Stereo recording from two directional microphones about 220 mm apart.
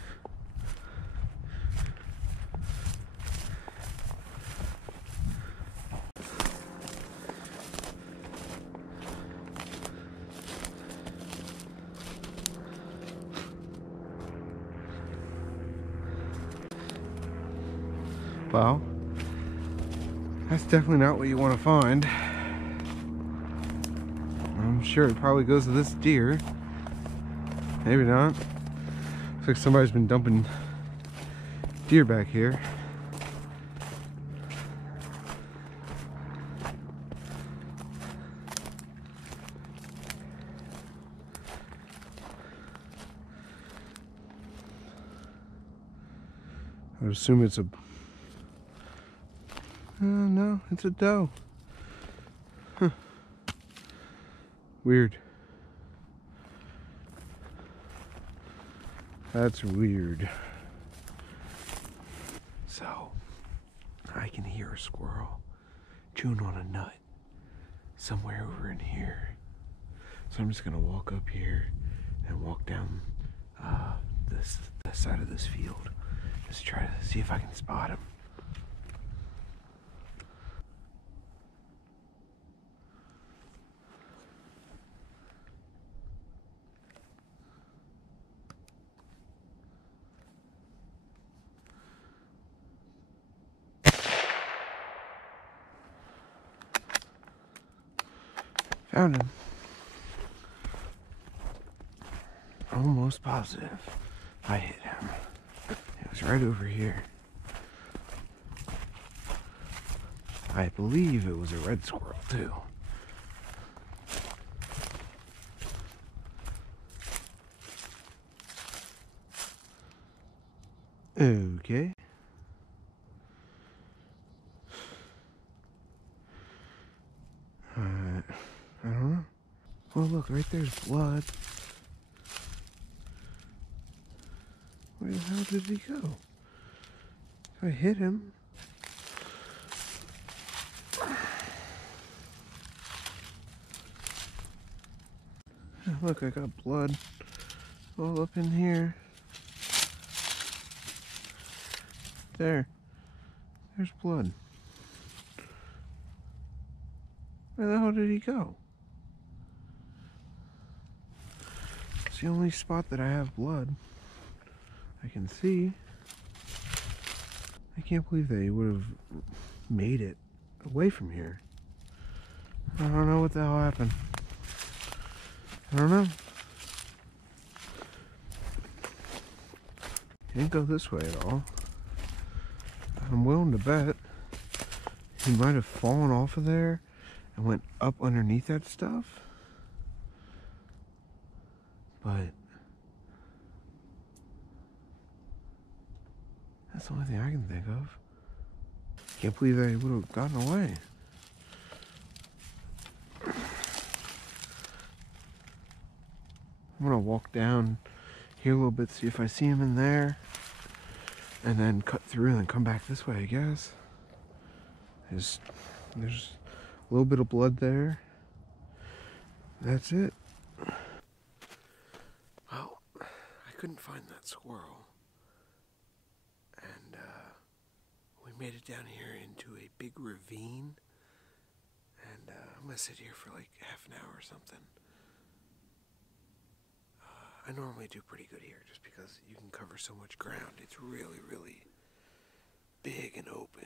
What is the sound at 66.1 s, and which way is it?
A man's voice, 10° left (ahead or behind).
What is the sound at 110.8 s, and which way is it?
Speech, 10° left (ahead or behind).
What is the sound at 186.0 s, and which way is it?
Speech, 10° left (ahead or behind).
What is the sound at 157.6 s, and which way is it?
Speech, 10° left (ahead or behind).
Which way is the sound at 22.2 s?
5° left (ahead or behind).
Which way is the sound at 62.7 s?
10° left (ahead or behind).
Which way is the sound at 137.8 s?
10° left (ahead or behind).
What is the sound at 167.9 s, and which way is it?
Speech, 10° left (ahead or behind).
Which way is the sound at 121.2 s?
10° left (ahead or behind).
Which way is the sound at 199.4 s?
10° left (ahead or behind).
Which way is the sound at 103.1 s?
10° left (ahead or behind).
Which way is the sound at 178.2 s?
Centre (ahead or behind).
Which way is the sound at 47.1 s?
5° left (ahead or behind).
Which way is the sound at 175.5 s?
Centre (ahead or behind).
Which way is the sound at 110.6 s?
10° left (ahead or behind).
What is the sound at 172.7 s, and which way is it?
Speech, 10° left (ahead or behind).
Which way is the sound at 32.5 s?
Centre (ahead or behind).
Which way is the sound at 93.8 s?
Centre (ahead or behind).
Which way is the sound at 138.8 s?
Centre (ahead or behind).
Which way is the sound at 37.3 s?
Centre (ahead or behind).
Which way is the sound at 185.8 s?
5° right (ahead or behind).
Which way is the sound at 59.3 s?
Centre (ahead or behind).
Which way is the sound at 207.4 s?
10° left (ahead or behind).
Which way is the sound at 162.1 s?
10° left (ahead or behind).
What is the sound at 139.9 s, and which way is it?
Walk, centre (ahead or behind).